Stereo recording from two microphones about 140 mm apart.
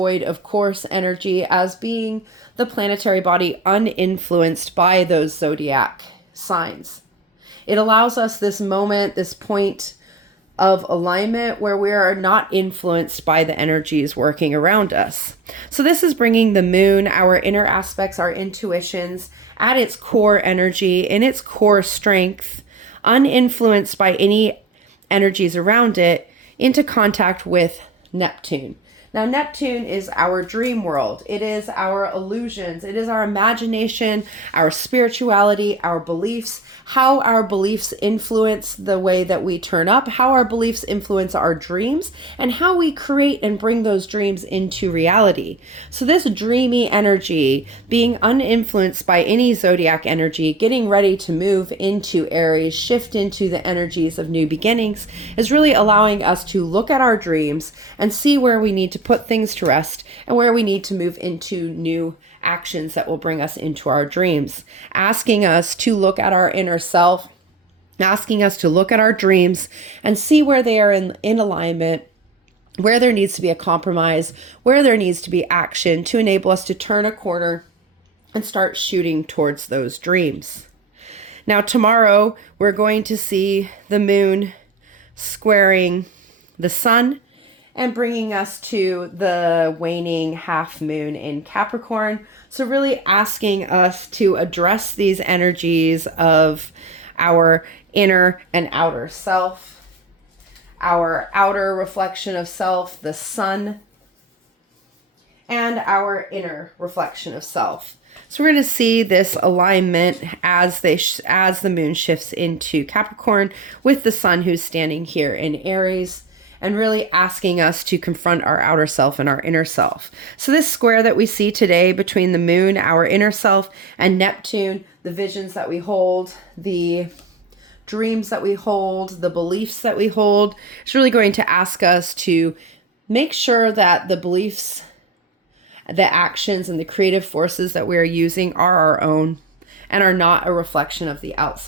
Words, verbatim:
void of course energy as being the planetary body uninfluenced by those zodiac signs. It allows us this moment, this point of alignment where we are not influenced by the energies working around us. So this is bringing the moon, our inner aspects, our intuitions at its core energy, in its core strength, uninfluenced by any energies around it, into contact with Neptune. Now, Neptune is our dream world. It is our illusions. It is our imagination, our spirituality, our beliefs, how our beliefs influence the way that we turn up, how our beliefs influence our dreams, and how we create and bring those dreams into reality. So this dreamy energy, being uninfluenced by any zodiac energy, getting ready to move into Aries, shift into the energies of new beginnings, is really allowing us to look at our dreams and see where we need to put things to rest and where we need to move into new actions that will bring us into our dreams. Asking us to look at our inner self, asking us to look at our dreams and see where they are in, in alignment, where there needs to be a compromise, where there needs to be action to enable us to turn a corner and start shooting towards those dreams. Now, tomorrow we're going to see the moon squaring the sun and bringing us to the waning half moon in Capricorn. So really asking us to address these energies of our inner and outer self, our outer reflection of self, the sun, and our inner reflection of self. So we're going to see this alignment as they sh- as the moon shifts into Capricorn with the sun who's standing here in Aries, and really asking us to confront our outer self and our inner self. So this square that we see today between the moon, our inner self, and Neptune, the visions that we hold, the dreams that we hold, the beliefs that we hold, is really going to ask us to make sure that the beliefs, the actions, and the creative forces that we are using are our own and are not a reflection of the outside.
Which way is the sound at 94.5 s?
45° right (ahead or behind).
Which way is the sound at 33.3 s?
35° right (ahead or behind).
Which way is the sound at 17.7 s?
30° right (ahead or behind).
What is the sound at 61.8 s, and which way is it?
Speech, 50° right (ahead or behind).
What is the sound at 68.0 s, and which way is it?
Speech, 60° right (ahead or behind).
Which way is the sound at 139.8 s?
65° right (ahead or behind).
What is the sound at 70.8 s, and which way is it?
Speech, 50° right (ahead or behind).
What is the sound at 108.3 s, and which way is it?
Speech, 65° right (ahead or behind).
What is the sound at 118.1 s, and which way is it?
Speech, 70° right (ahead or behind).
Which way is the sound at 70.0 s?
50° right (ahead or behind).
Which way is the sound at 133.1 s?
50° right (ahead or behind).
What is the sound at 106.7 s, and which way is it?
Speech, 20° right (ahead or behind).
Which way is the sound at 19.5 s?
35° right (ahead or behind).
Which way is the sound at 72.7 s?
60° right (ahead or behind).